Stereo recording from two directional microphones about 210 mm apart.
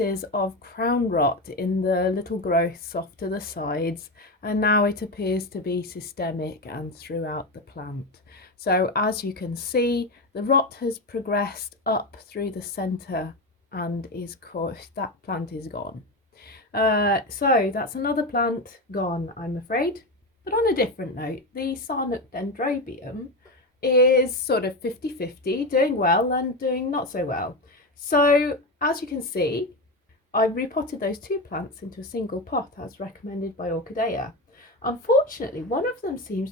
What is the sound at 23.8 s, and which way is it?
Speech, 45° left (ahead or behind).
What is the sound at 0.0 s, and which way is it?
Speech, 45° left (ahead or behind).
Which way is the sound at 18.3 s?
45° left (ahead or behind).